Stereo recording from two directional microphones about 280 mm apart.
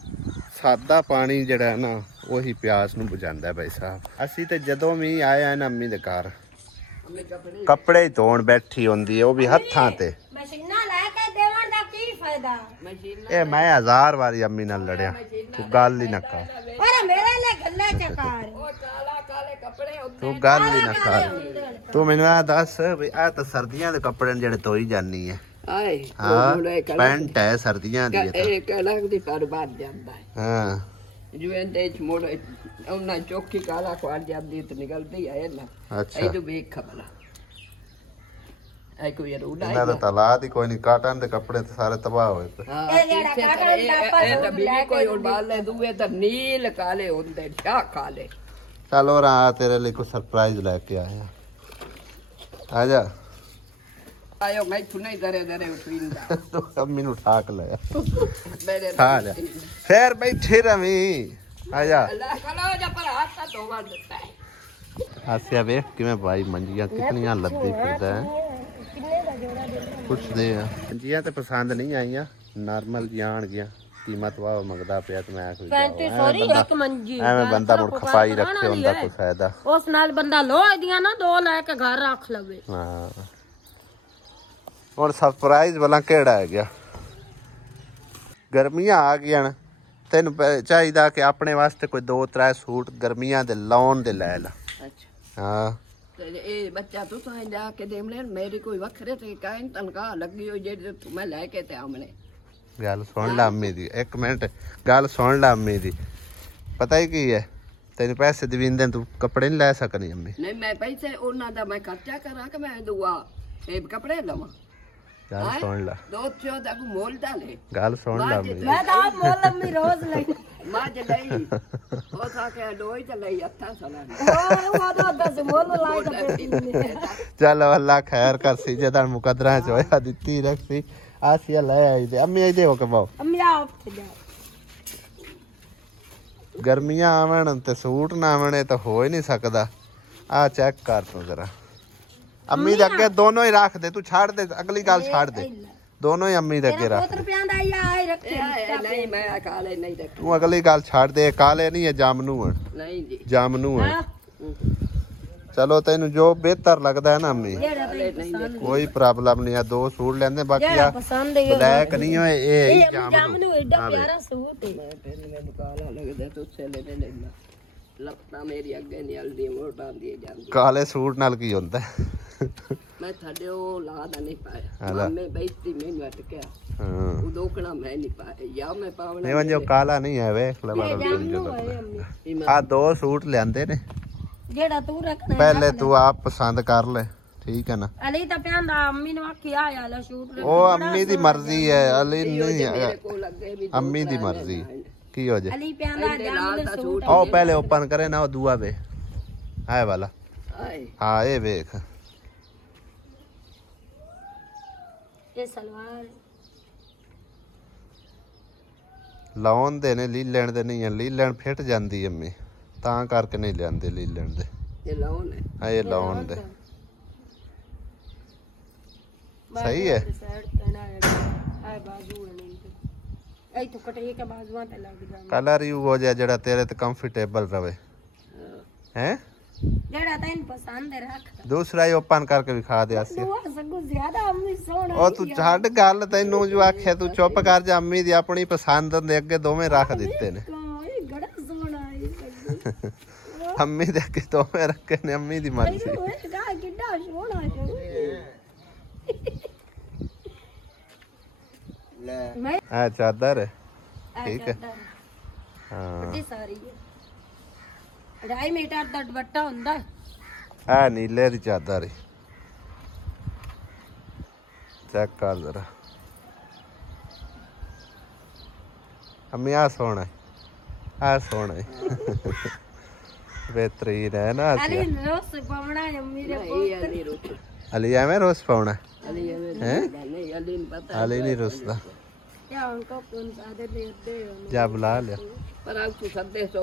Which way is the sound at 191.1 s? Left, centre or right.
Centre.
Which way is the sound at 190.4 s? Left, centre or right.
Centre.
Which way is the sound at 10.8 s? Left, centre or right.
Right.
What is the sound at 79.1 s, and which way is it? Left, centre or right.
A woman's voice, centre.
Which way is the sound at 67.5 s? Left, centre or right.
Right.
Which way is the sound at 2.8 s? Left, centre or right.
Right.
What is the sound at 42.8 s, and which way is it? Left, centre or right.
A woman's voice, right.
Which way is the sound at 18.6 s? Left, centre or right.
Left.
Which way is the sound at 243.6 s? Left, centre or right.
Centre.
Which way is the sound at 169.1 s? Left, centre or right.
Centre.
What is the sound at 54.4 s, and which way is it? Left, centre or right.
Speech, centre.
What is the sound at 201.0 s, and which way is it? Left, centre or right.
Speech, centre.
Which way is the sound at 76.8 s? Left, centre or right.
Centre.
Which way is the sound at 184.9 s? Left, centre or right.
Centre.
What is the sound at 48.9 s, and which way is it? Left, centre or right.
A man's voice, centre.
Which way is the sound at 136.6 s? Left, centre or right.
Centre.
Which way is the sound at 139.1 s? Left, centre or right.
Centre.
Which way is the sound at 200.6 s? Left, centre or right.
Centre.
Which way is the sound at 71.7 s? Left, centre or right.
Centre.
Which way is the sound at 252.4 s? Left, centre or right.
Centre.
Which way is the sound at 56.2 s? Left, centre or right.
Centre.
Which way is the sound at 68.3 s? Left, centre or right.
Right.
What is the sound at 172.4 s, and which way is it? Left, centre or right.
Speech, centre.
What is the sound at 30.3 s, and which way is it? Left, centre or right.
Speech, centre.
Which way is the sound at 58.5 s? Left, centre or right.
Centre.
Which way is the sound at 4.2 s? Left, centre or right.
Centre.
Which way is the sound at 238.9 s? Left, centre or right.
Centre.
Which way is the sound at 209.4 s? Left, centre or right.
Centre.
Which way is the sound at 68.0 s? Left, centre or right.
Centre.